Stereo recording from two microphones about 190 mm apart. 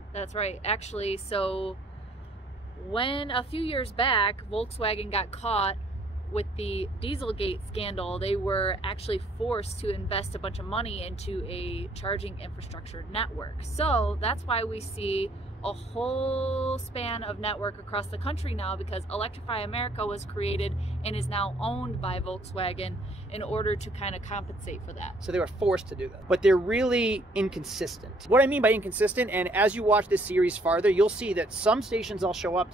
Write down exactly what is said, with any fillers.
That's right. Actually, so when a few years back, Volkswagen got caught with the Dieselgate scandal, they were actually forced to invest a bunch of money into a charging infrastructure network. So that's why we see a whole span of network across the country now, because Electrify America was created and is now owned by Volkswagen in order to kind of compensate for that. So they were forced to do that. But they're really inconsistent. What I mean by inconsistent, and as you watch this series farther, you'll see that some stations I'll show up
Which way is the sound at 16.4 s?
35° left (ahead or behind).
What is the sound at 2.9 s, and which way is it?
Speech, 25° left (ahead or behind).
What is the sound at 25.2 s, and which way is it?
Speech, 5° right (ahead or behind).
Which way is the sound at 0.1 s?
35° left (ahead or behind).